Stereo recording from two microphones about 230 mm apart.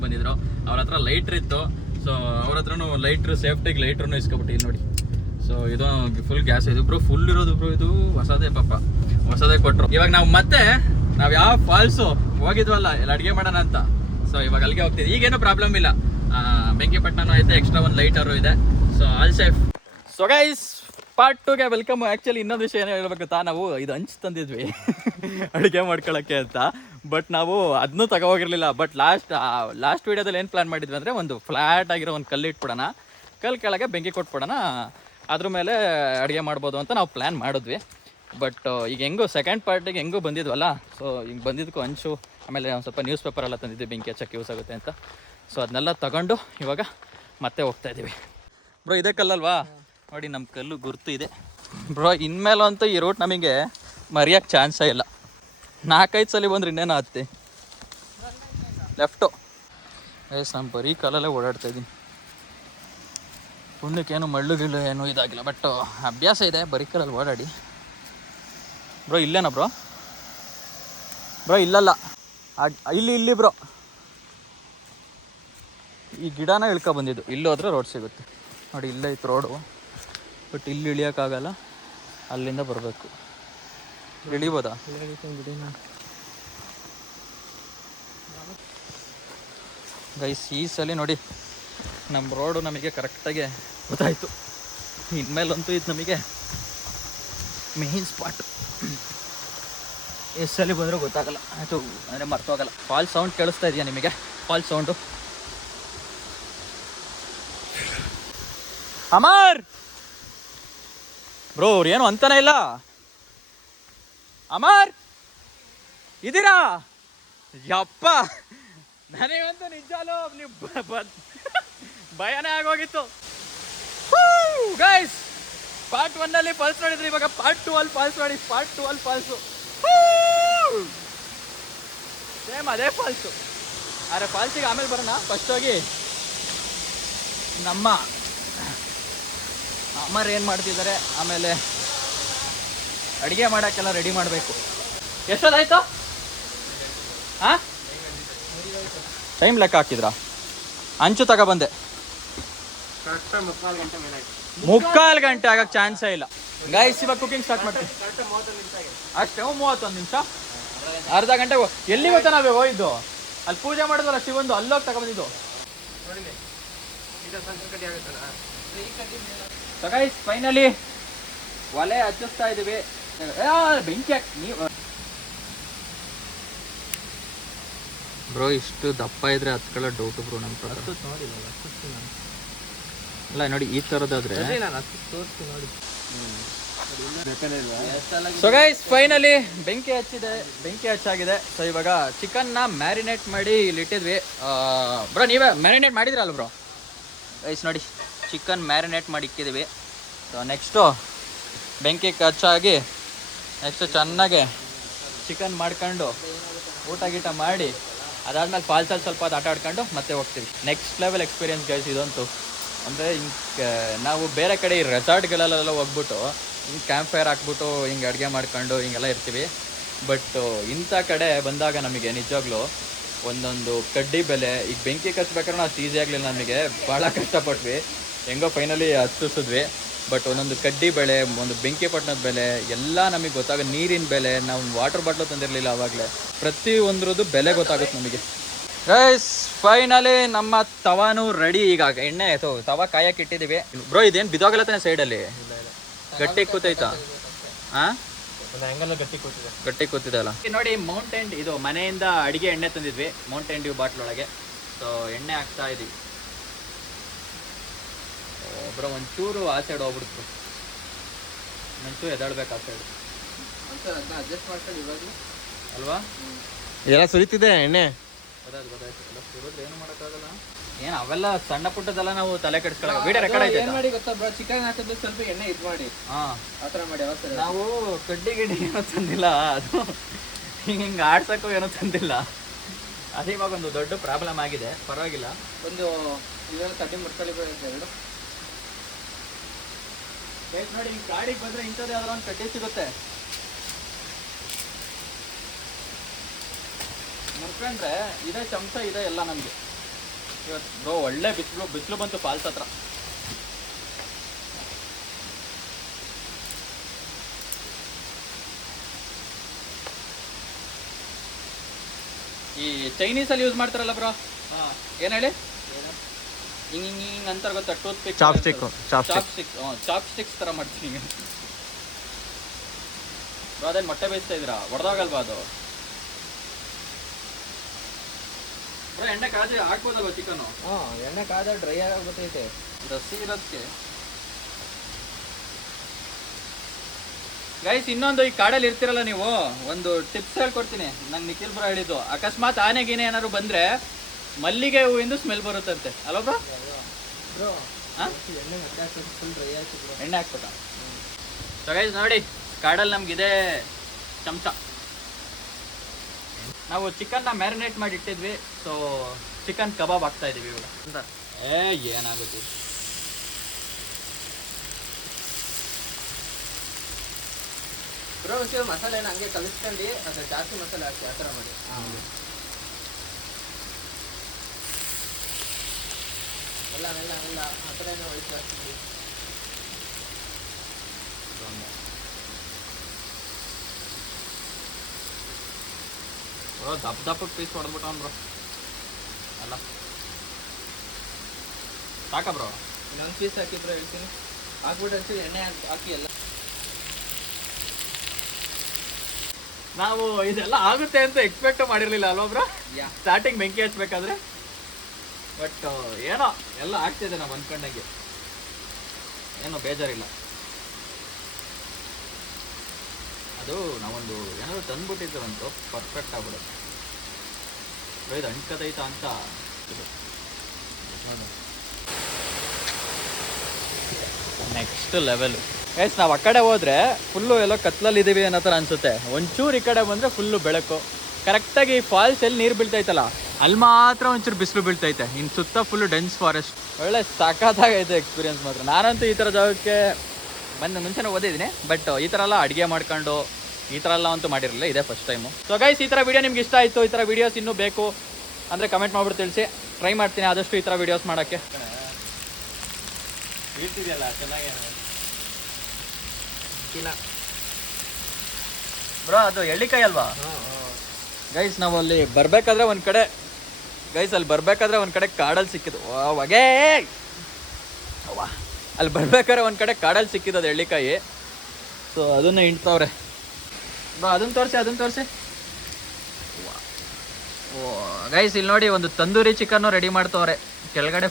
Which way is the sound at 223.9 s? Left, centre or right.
Centre.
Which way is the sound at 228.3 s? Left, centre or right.
Centre.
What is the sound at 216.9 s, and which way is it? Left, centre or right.
Speech, centre.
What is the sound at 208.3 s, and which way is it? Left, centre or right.
Speech, centre.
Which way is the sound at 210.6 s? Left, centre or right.
Centre.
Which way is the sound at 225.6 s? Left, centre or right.
Centre.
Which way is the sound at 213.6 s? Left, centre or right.
Centre.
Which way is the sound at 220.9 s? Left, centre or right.
Centre.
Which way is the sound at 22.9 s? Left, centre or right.
Centre.